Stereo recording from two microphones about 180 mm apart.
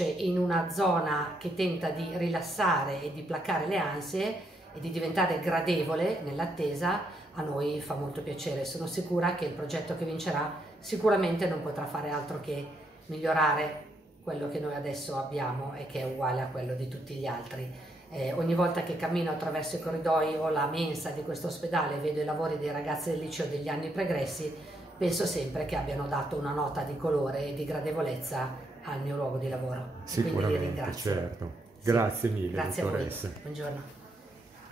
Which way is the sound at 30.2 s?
20° right (ahead or behind).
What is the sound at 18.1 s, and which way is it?
Speech, centre (ahead or behind).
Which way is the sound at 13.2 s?
Centre (ahead or behind).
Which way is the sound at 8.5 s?
Centre (ahead or behind).